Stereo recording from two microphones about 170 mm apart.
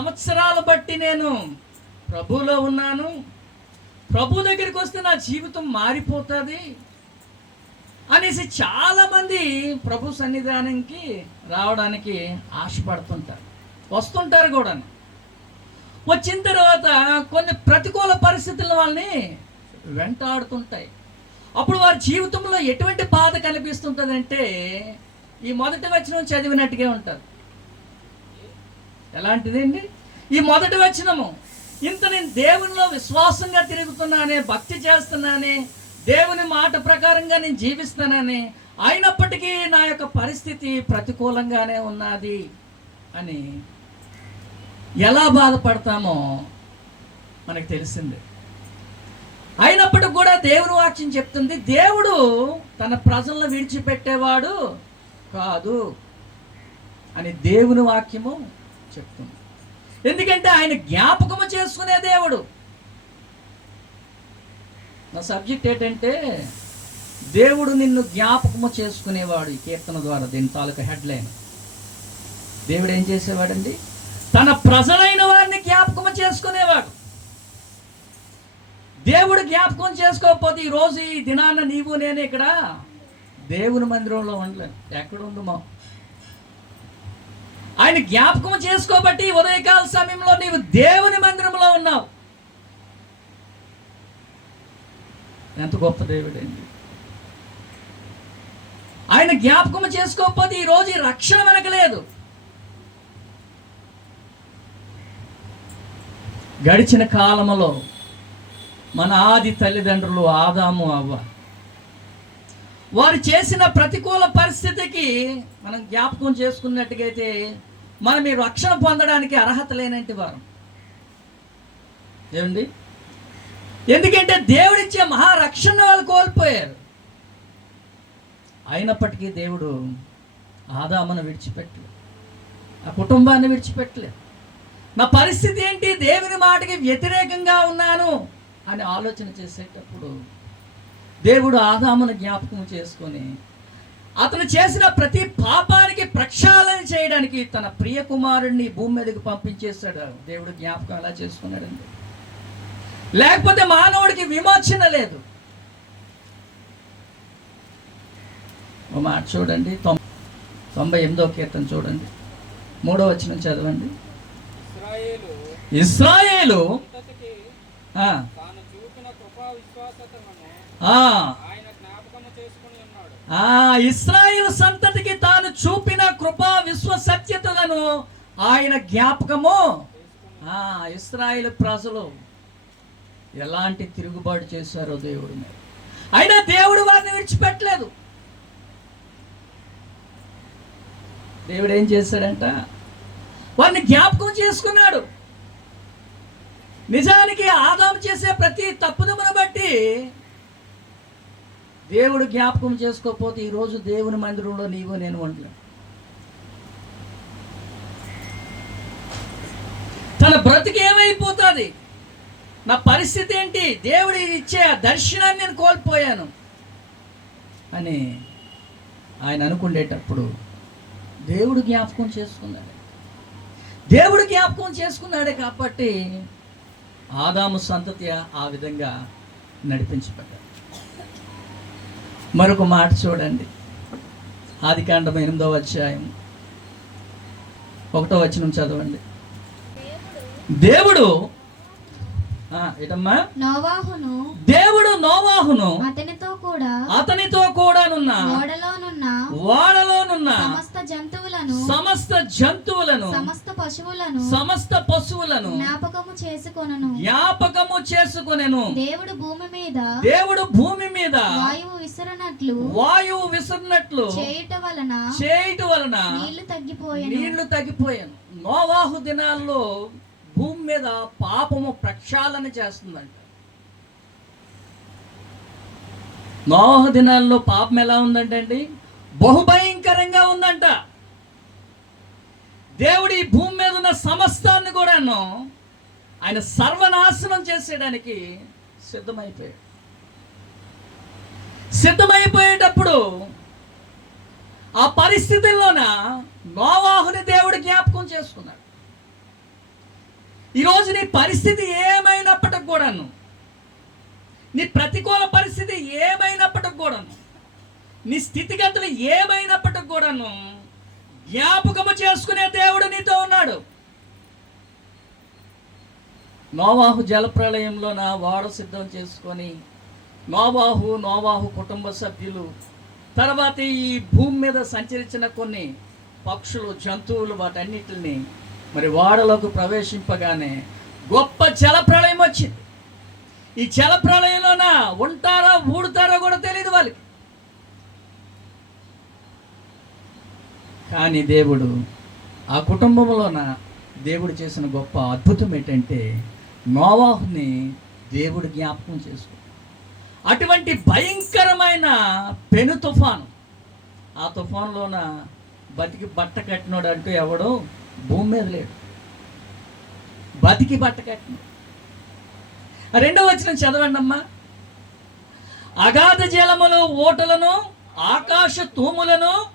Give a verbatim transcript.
సంవత్సరాలు బట్టి నేను ప్రభువులో ఉన్నాను, ప్రభు దగ్గరికి వస్తే నా జీవితం మారిపోతుంది అనేసి చాలామంది ప్రభు సన్నిధానానికి రావడానికి ఆశపడుతుంటారు, వస్తుంటారు కూడా. వచ్చిన తర్వాత కొన్ని ప్రతికూల పరిస్థితులు వాళ్ళని వెంటాడుతుంటాయి. అప్పుడు వారి జీవితంలో ఎటువంటి బాధ కనిపిస్తుంటుంది అంటే ఈ మొదటి వచనం చదివినట్టుగా ఉంటుంది. ఎలాంటిదండి ఈ మొదటి వచనము? ఇంత నేను దేవునిలో విశ్వాసంగా తిరుగుతున్నానే, భక్తి చేస్తున్నానే, దేవుని మాట ప్రకారంగా నేను జీవిస్తానని, అయినప్పటికీ నా యొక్క పరిస్థితి ప్రతికూలంగానే ఉన్నది అని ఎలా బాధపడతామో మనకు తెలిసింది. అయినప్పటికి కూడా దేవుని వాక్యం చెప్తుంది, దేవుడు తన ప్రజలను విడిచిపెట్టేవాడు కాదు అని దేవుని వాక్యము చెప్తుంది. ఎందుకంటే ఆయన జ్ఞాపకము చేసుకునే దేవుడు. నా సబ్జెక్ట్ ఏంటంటే దేవుడు నిన్ను జ్ఞాపకము చేసుకునేవాడు. ఈ కీర్తన ద్వారా దీని తాలూకా హెడ్లైన్. దేవుడు ఏం చేసేవాడండి? తన ప్రజలైన వారిని జ్ఞాపకము చేసుకునేవాడు. దేవుడు జ్ఞాపకం చేసుకోకపోతే ఈరోజు ఈ దినాన నీవు నేను ఇక్కడ దేవుని మందిరంలో ఉండలేను. ఎక్కడ ఉందమో ఆయన జ్ఞాపకం చేసుకోబట్టి ఉదయకాల సమయంలో నీవు దేవుని మందిరంలో ఉన్నావు. ఎంత గొప్ప దేవుడండి! ఆయన జ్ఞాపకం చేసుకోకపోతే ఈరోజు ఈ రక్షణ మనకు లేదు. గడిచిన కాలంలో మన ఆది తల్లిదండ్రులు ఆదాము అవ్వ వారు చేసిన ప్రతికూల పరిస్థితికి మనం జ్ఞాపకం చేసుకున్నట్టుగైతే మనం ఈ రక్షణ పొందడానికి అర్హత లేనంటి వారు ఏమండి. ఎందుకంటే దేవుడిచ్చే మహారక్షణ వాళ్ళు కోల్పోయారు. అయినప్పటికీ దేవుడు ఆదామును విడిచిపెట్టలేదు, ఆ కుటుంబాన్ని విడిచిపెట్టలేదు. నా పరిస్థితి ఏంటి? దేవుని మాటకి వ్యతిరేకంగా ఉన్నాను అని ఆలోచన చేసేటప్పుడు దేవుడు ఆదామును జ్ఞాపకం చేసుకొని అతను చేసిన ప్రతి పాపానికి ప్రక్షాళన చేయడానికి తన ప్రియ కుమారుడిని భూమి మీదకి పంపించేశాడు. దేవుడు జ్ఞాపకం ఎలా చేసుకున్నాడండి? లేకపోతే మానవుడికి విమోచన లేదు. ఓ మాట చూడండి, తొంభై ఎనిమిదో కీర్తన చూడండి, మూడో వచనం చదవండి. ఇశ్రాయేలు ఇశ్రాయేలు సంతతికి తాను చూపిన కృపా విశ్వ సత్యతలను ఆయన జ్ఞాపకము. ఇశ్రాయేలు ప్రజలు ఎలాంటి తిరుగుబాటు చేశారో దేవుడి మీద, అయినా దేవుడు వారిని విడిచిపెట్టలేదు. దేవుడు ఏం చేశాడంట? వారిని జ్ఞాపకం చేసుకున్నాడు. నిజానికి ఆదాము చేసే ప్రతి తప్పుదమును బట్టి దేవుడు జ్ఞాపకం చేసుకోకపోతే ఈరోజు దేవుని మందిరంలో నీవు నేను ఉండలేను. తన బ్రతికి ఏమైపోతుంది, నా పరిస్థితి ఏంటి, దేవుడు ఇచ్చే దర్శనాన్ని నేను కోల్పోయాను అని ఆయన అనుకునేటప్పుడు దేవుడు జ్ఞాపకం చేసుకున్నాడు. దేవుడు జ్ఞాపకం చేసుకున్నాడే కాబట్టి ఆదాము సంతతి ఆ విధంగా నడిపించబడ్డాడు. మరొక మాట చూడండి, ఆదికాండం ఎనిమిదవ అధ్యాయం ఒకటో వచనం చదవండి. దేవుడు నోవాహును దేవుడు నోవాహును అతనితో కూడా అతనితో కూడానున్న ఓడలోనున్న ఓడలోనున్న సమస్త జంతువులను సమస్త జంతువులను సమస్త పశువులను సమస్త పశువులను జ్ఞాపకము చేసుకొనెను జ్ఞాపకము చేసుకొనెను దేవుడు భూమి మీద దేవుడు భూమి మీద వాయువు విసరనట్లు వాయువు విసరనట్లు చేయుట వలన చేయుట వలన నీళ్లు తగ్గిపోయాను నీళ్లు తగ్గిపోయాను నోవాహు దినాల్లో భూమి మీద పాపము ప్రక్షాళన చేస్తుందంట. నోవాహు దినాల్లో పాపం ఎలా ఉందంటే అండి, బహుభయంకరంగా ఉందంట. దేవుడు ఈ భూమి మీద ఉన్న సమస్తాన్ని కూడాను ఆయన సర్వనాశనం చేసేయడానికి సిద్ధమైపోయాడు. సిద్ధమైపోయేటప్పుడు ఆ పరిస్థితుల్లోన నోవాహుని దేవుడు జ్ఞాపకం చేసుకున్నాడు. ఈరోజు నీ పరిస్థితి ఏమైనప్పటికి కూడాను, నీ ప్రతికూల పరిస్థితి ఏమైనప్పటికి కూడాను, నీ స్థితిగతులు ఏమైనప్పటికి కూడాను జ్ఞాపకము చేసుకునే దేవుడు నీతో ఉన్నాడు. నోవాహు జలప్రళయంలో నా వాడ సిద్ధం చేసుకొని నోవాహు నోవాహు కుటుంబ సభ్యులు తర్వాత ఈ భూమి మీద సంచరించిన కొన్ని పక్షులు జంతువులు వాటన్నిటిని మరి వాడలోకి ప్రవేశింపగానే గొప్ప జలప్రళయం వచ్చింది. ఈ జలప్రళయంలోన ఉంటారో ఊడుతారో కూడా తెలియదు వాళ్ళకి. కానీ దేవుడు ఆ కుటుంబంలోన దేవుడు చేసిన గొప్ప అద్భుతం ఏంటంటే నోవాహుని దేవుడు జ్ఞాపకం చేసుకున్నాడు. అటువంటి భయంకరమైన పెను తుఫాను, ఆ తుఫానులోన బతికి బట్ట కట్టినోడు అంటూ ఎవడో భూమి మీద లేడు. బతికి బట్ట కట్టినోడు. రెండవ వచనం చదవండి అమ్మా. అగాధ జలములు ఓటలను ఆకాశ తూములను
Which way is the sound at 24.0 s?
40° right (ahead or behind).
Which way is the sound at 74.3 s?
40° right (ahead or behind).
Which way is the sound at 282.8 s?
40° right (ahead or behind).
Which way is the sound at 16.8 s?
40° right (ahead or behind).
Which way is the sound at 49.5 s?
40° right (ahead or behind).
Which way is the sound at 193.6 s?
40° right (ahead or behind).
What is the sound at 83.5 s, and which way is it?
Speech, 40° right (ahead or behind).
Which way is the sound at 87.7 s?
40° right (ahead or behind).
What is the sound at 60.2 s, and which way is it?
Speech, 40° right (ahead or behind).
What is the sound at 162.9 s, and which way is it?
Speech, 35° right (ahead or behind).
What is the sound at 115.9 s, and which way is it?
Speech, 40° right (ahead or behind).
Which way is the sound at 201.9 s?
35° right (ahead or behind).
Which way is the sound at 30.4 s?
40° right (ahead or behind).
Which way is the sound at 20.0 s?
35° right (ahead or behind).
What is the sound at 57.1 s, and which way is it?
Speech, 35° right (ahead or behind).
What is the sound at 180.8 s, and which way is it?
Speech, 40° right (ahead or behind).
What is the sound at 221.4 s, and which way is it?
A man's voice, 35° right (ahead or behind).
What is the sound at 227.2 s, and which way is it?
A man's voice, 35° right (ahead or behind).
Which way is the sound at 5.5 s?
40° right (ahead or behind).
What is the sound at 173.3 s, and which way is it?
Speech, 40° right (ahead or behind).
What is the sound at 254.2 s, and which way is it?
A woman's voice, 35° right (ahead or behind).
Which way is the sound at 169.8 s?
35° left (ahead or behind).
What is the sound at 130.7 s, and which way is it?
Speech, 40° right (ahead or behind).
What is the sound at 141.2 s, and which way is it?
Speech, 40° right (ahead or behind).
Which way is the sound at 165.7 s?
35° right (ahead or behind).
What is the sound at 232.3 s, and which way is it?
A woman's voice, 40° right (ahead or behind).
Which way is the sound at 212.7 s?
40° right (ahead or behind).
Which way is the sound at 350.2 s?
40° right (ahead or behind).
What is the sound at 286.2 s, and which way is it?
A man's voice, 40° right (ahead or behind).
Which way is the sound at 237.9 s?
40° right (ahead or behind).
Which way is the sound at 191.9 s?
35° right (ahead or behind).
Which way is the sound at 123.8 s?
40° right (ahead or behind).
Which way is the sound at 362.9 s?
40° right (ahead or behind).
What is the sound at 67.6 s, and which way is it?
Speech, 40° right (ahead or behind).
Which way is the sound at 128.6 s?
40° right (ahead or behind).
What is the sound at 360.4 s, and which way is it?
A man's voice, 40° right (ahead or behind).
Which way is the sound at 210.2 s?
40° right (ahead or behind).